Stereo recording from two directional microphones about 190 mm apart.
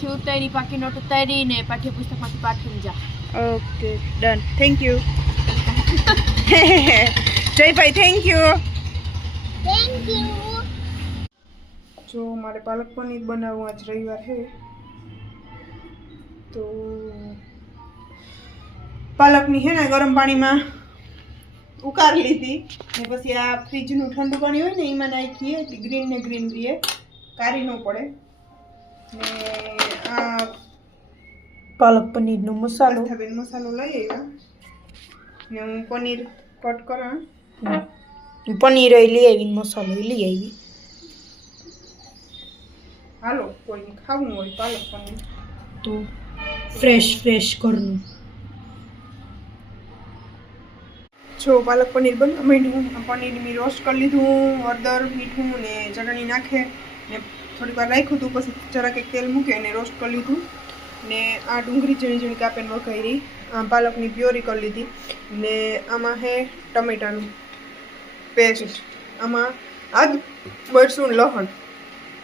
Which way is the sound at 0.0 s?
Centre (ahead or behind).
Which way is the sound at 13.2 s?
15° right (ahead or behind).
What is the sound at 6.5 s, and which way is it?
Speech, 15° left (ahead or behind).